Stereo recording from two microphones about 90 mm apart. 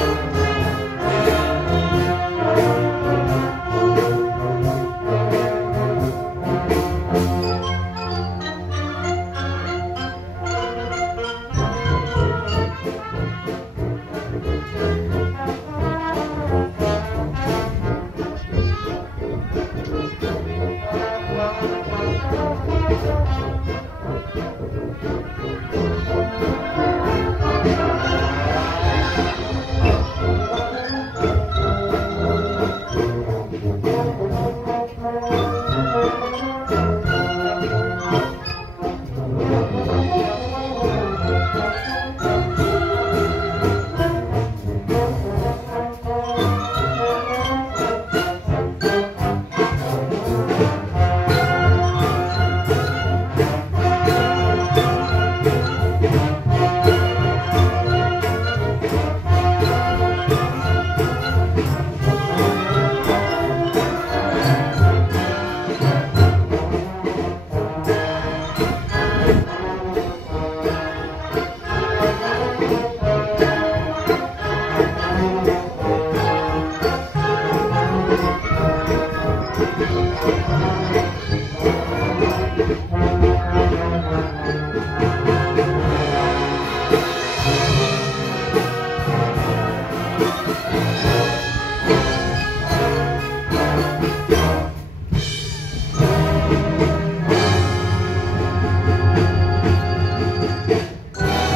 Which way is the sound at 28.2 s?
10° left (ahead or behind).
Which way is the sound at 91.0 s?
10° left (ahead or behind).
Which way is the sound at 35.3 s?
15° left (ahead or behind).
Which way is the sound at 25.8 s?
15° left (ahead or behind).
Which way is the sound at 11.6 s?
15° left (ahead or behind).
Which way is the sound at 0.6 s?
20° left (ahead or behind).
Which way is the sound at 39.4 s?
15° left (ahead or behind).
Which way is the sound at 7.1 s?
20° left (ahead or behind).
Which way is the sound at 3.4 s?
15° left (ahead or behind).